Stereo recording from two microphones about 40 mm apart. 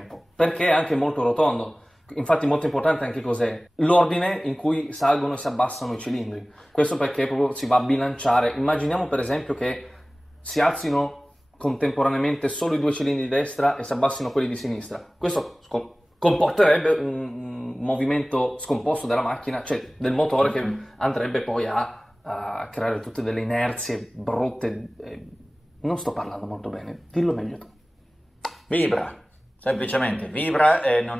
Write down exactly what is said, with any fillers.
perché è anche molto rotondo. Infatti molto importante anche cos'è l'ordine in cui salgono e si abbassano i cilindri. Questo perché proprio si va a bilanciare. Immaginiamo per esempio che si alzino contemporaneamente solo i due cilindri di destra e si abbassino quelli di sinistra. Questo comporterebbe un movimento scomposto della macchina, cioè del motore, mm-hmm. che andrebbe poi a, a creare tutte delle inerzie brutte. Non sto parlando molto bene, dillo meglio tu. Vibra, semplicemente vibra e non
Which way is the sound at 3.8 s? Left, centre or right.
Centre.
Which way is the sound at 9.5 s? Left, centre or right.
Left.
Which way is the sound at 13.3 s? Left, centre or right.
Left.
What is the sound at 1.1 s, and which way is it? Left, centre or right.
Speech, left.